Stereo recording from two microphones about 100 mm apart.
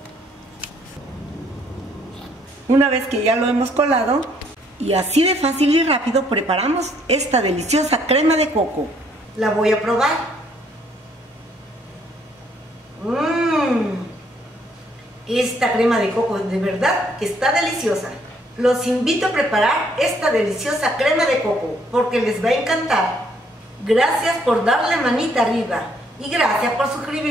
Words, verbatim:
Una vez que ya lo hemos colado, y así de fácil y rápido preparamos esta deliciosa crema de coco. La voy a probar. Mmm, esta crema de coco de verdad que está deliciosa. Los invito a preparar esta deliciosa crema de coco porque les va a encantar. Gracias por darle manita arriba y gracias por suscribirse.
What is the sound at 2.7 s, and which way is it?
A woman's voice, 35° right (ahead or behind).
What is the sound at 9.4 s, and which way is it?
A man's voice, 5° right (ahead or behind).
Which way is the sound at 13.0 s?
5° right (ahead or behind).